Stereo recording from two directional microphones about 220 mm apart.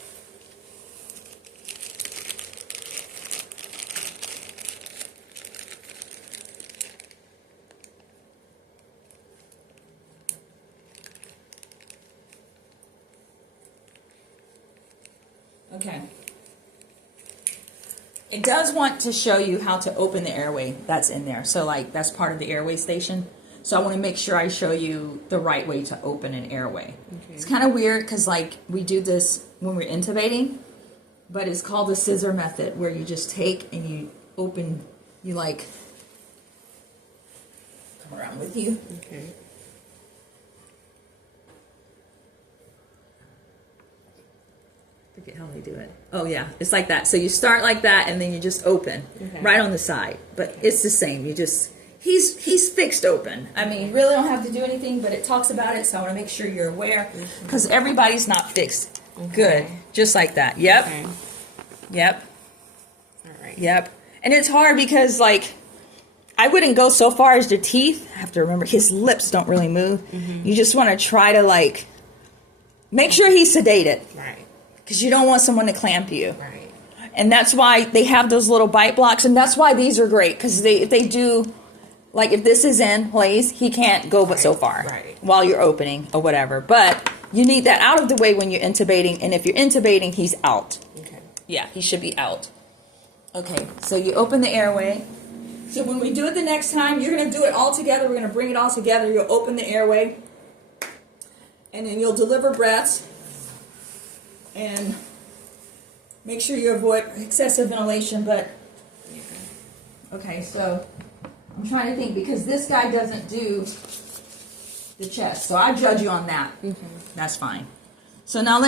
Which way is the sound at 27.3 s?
15° left (ahead or behind).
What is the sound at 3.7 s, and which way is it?
Crumpling, centre (ahead or behind).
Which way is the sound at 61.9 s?
40° left (ahead or behind).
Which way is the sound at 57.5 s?
10° left (ahead or behind).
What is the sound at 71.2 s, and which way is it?
Speech, 35° left (ahead or behind).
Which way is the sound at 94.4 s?
5° left (ahead or behind).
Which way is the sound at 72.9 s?
30° left (ahead or behind).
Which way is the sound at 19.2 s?
25° left (ahead or behind).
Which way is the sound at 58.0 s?
35° left (ahead or behind).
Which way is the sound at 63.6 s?
40° left (ahead or behind).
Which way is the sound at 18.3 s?
15° right (ahead or behind).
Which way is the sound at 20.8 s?
10° left (ahead or behind).